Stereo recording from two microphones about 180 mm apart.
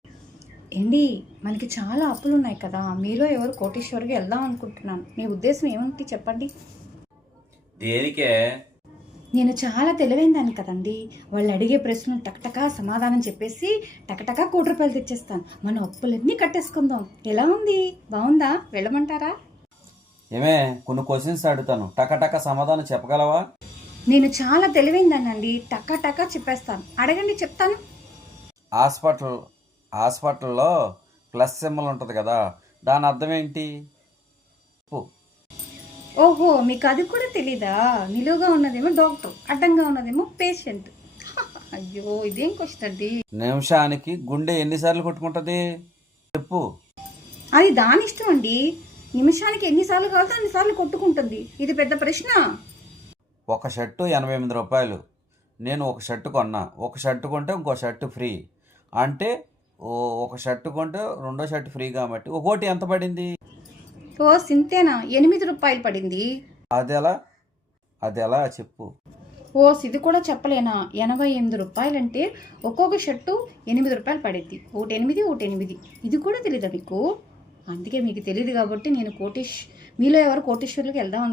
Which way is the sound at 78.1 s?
55° left (ahead or behind).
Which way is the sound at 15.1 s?
55° left (ahead or behind).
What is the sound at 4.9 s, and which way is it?
A woman's voice, 15° right (ahead or behind).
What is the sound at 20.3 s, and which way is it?
Speech, 15° right (ahead or behind).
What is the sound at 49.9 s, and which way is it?
A woman's voice, 65° left (ahead or behind).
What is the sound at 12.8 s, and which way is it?
A woman's voice, 55° left (ahead or behind).